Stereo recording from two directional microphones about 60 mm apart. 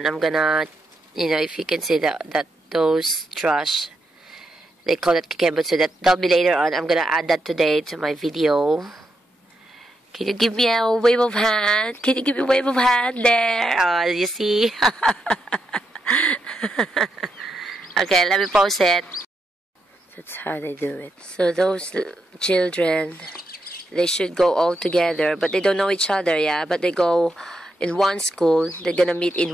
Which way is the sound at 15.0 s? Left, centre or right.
Centre.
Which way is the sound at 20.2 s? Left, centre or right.
Left.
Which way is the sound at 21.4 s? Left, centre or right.
Centre.